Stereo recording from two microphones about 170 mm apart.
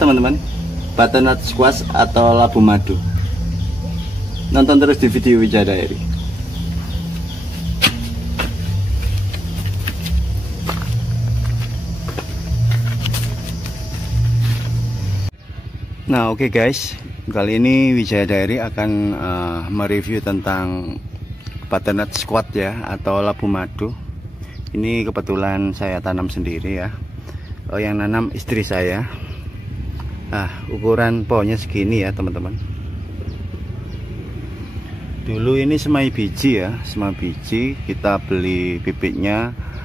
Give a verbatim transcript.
teman-teman, butternut squash atau labu madu. Nonton terus di video Wijaya Diary. Nah oke okay guys, kali ini Wijaya Diary akan uh, mereview tentang butternut squash ya, atau labu madu. Ini kebetulan saya tanam sendiri ya. Oh, yang nanam istri saya. Nah, ukuran pohonnya segini ya teman-teman. Dulu ini semai biji ya, semai biji. Kita beli bibitnya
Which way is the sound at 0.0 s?
25° right (ahead or behind).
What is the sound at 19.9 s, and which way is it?
Speech, 10° left (ahead or behind).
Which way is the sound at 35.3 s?
Centre (ahead or behind).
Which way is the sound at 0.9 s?
25° right (ahead or behind).